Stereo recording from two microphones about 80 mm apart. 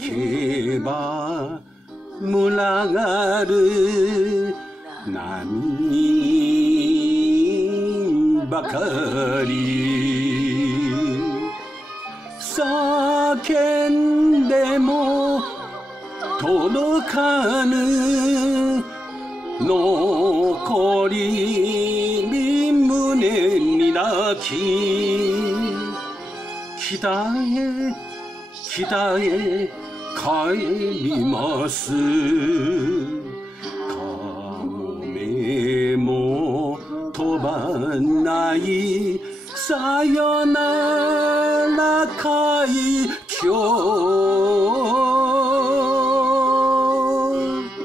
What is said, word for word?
제발 mulagaru nami bakari sakende mo todokanu nokori ni mune ni naki北へ北へ帰りますかもめも飛ばないさよなら海峡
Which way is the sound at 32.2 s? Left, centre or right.
Centre.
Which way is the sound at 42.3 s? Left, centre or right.
Centre.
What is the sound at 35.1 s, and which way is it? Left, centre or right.
Music, centre.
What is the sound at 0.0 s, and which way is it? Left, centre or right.
Music, centre.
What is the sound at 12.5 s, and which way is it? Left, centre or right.
Music, centre.